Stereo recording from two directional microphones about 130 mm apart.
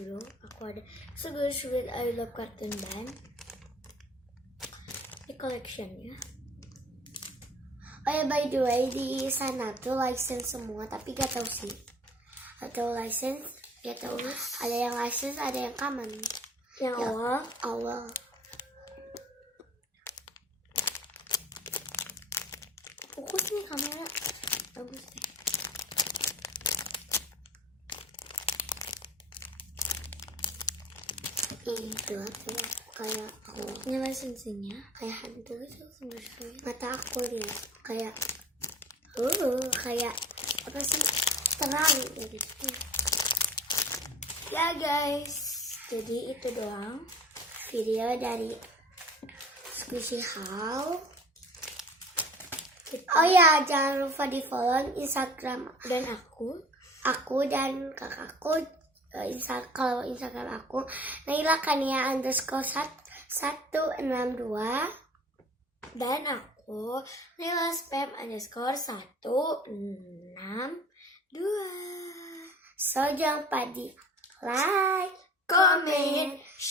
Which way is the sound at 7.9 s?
10° right (ahead or behind).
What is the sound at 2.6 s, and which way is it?
Speech, 15° left (ahead or behind).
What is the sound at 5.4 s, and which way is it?
A woman's voice, 40° left (ahead or behind).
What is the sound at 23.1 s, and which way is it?
Speech, 15° left (ahead or behind).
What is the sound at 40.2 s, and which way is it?
Crumpling, 40° left (ahead or behind).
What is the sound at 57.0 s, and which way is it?
A child's voice, 15° right (ahead or behind).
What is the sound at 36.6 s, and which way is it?
Speech, 15° right (ahead or behind).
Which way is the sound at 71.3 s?
30° left (ahead or behind).